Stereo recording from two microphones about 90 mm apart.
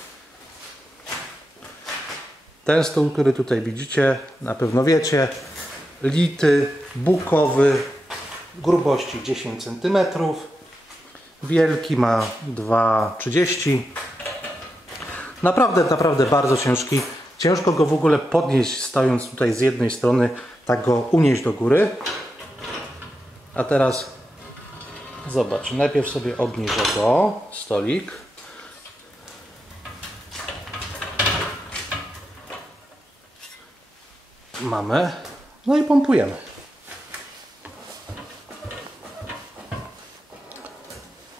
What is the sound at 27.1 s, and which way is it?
Speech, 15° left (ahead or behind).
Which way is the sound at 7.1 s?
25° left (ahead or behind).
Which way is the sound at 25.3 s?
5° left (ahead or behind).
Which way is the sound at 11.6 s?
Centre (ahead or behind).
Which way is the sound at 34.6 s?
Centre (ahead or behind).